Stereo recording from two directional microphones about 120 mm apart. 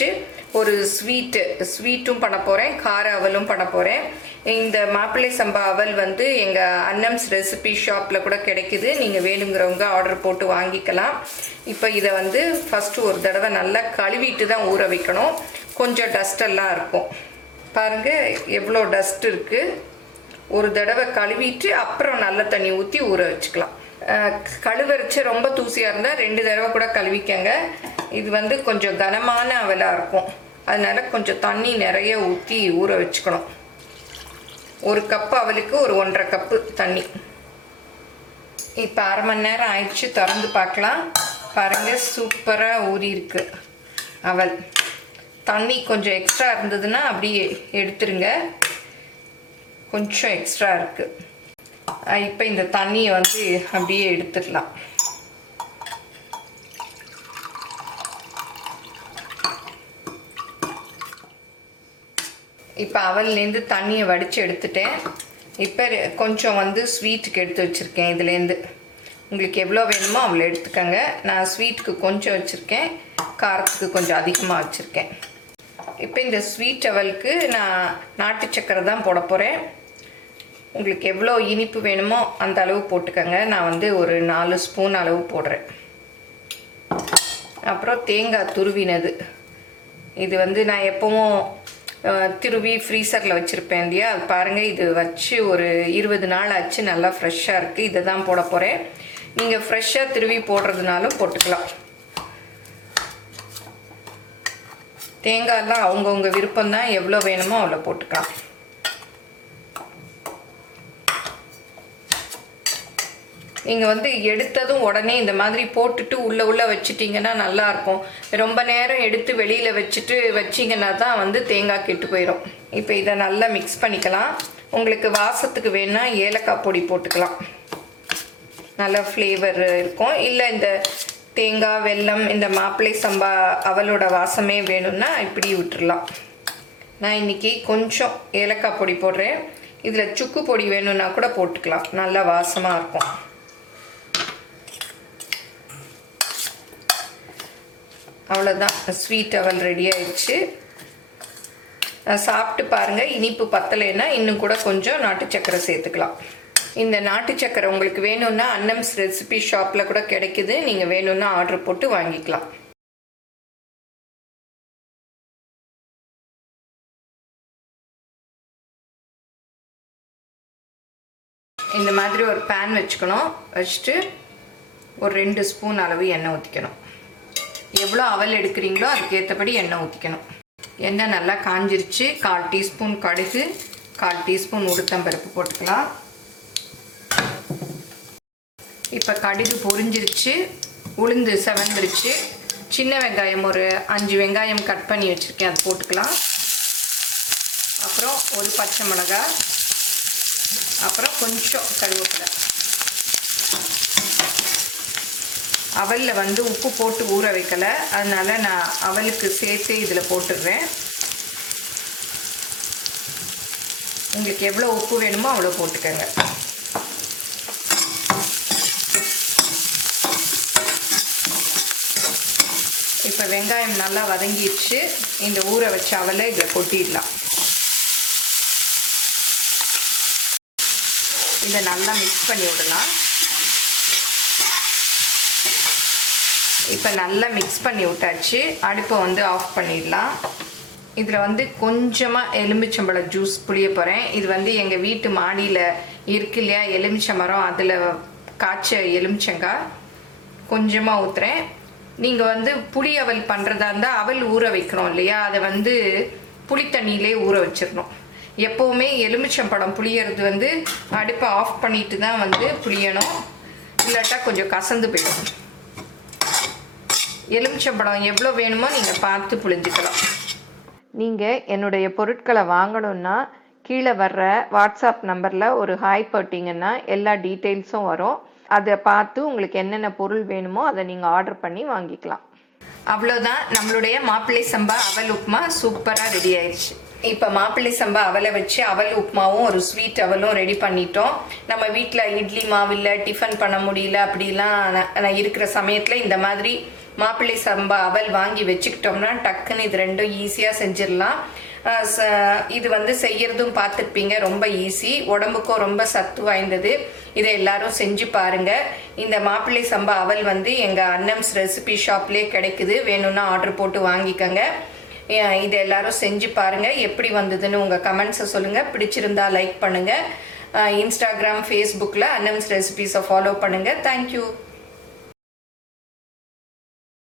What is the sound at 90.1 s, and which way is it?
Speech, 20° left (ahead or behind).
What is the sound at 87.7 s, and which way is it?
Speech, 15° left (ahead or behind).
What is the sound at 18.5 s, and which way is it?
A woman's voice, 20° left (ahead or behind).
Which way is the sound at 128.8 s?
20° left (ahead or behind).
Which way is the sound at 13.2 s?
20° left (ahead or behind).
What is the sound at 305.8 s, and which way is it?
A woman's voice, 15° left (ahead or behind).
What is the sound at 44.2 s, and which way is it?
Speech, 15° left (ahead or behind).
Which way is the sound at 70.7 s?
20° left (ahead or behind).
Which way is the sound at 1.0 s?
20° left (ahead or behind).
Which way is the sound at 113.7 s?
15° left (ahead or behind).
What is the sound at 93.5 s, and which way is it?
Speech, 15° left (ahead or behind).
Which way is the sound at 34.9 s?
15° left (ahead or behind).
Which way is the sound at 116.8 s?
20° left (ahead or behind).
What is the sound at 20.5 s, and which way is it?
A woman's voice, 20° left (ahead or behind).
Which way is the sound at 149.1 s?
15° left (ahead or behind).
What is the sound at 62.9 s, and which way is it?
Speech, 25° left (ahead or behind).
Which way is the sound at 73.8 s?
20° left (ahead or behind).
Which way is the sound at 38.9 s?
25° left (ahead or behind).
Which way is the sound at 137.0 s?
20° left (ahead or behind).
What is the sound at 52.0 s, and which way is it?
A woman's voice, 15° left (ahead or behind).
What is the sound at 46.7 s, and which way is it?
A woman's voice, 15° left (ahead or behind).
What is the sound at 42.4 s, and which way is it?
Speech, 10° left (ahead or behind).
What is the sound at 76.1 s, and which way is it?
Speech, 20° left (ahead or behind).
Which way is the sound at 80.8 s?
20° left (ahead or behind).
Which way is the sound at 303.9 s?
15° left (ahead or behind).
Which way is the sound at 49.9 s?
15° left (ahead or behind).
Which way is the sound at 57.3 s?
Centre (ahead or behind).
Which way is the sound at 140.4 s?
20° left (ahead or behind).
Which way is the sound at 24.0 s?
20° left (ahead or behind).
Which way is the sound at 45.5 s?
15° left (ahead or behind).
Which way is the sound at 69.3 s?
20° left (ahead or behind).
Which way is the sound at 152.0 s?
15° left (ahead or behind).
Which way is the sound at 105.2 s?
20° left (ahead or behind).